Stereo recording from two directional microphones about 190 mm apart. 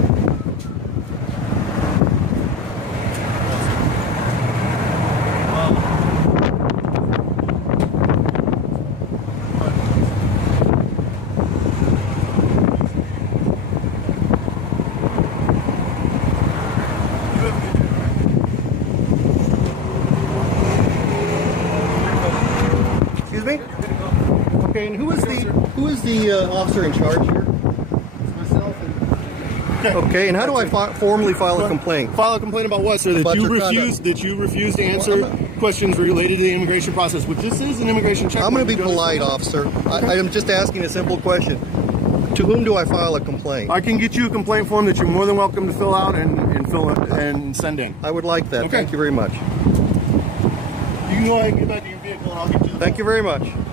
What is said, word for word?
Okay, and who is the who is the uh, officer in charge here? It's myself. And okay, and how do I fi formally file a complaint? File a complaint about what, sir? That about you refuse that you refuse to answer well, questions related to the immigration process, which this is an immigration checkpoint. I'm going to be polite, officer. Okay. I, I'm just asking a simple question. To whom do I file a complaint? I can get you a complaint form that you're more than welcome to fill out and, and fill and send in. I would like that. Okay. Thank you very much. You can go ahead and get back to your vehicle, and I'll get you the Thank phone. you very much.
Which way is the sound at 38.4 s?
20° right (ahead or behind).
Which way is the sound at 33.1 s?
30° right (ahead or behind).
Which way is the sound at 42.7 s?
20° right (ahead or behind).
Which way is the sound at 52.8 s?
10° right (ahead or behind).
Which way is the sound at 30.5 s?
20° right (ahead or behind).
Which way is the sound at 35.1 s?
35° right (ahead or behind).